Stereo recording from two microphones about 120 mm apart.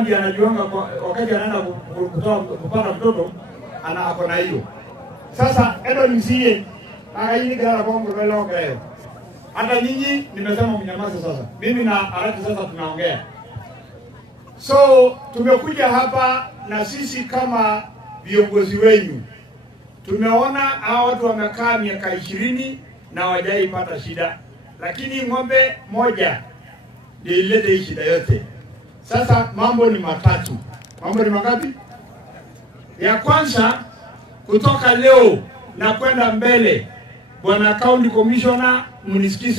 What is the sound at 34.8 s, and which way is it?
A man's voice, 45° right (ahead or behind).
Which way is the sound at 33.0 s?
45° right (ahead or behind).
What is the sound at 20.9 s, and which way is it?
A man's voice, 40° right (ahead or behind).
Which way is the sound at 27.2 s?
45° right (ahead or behind).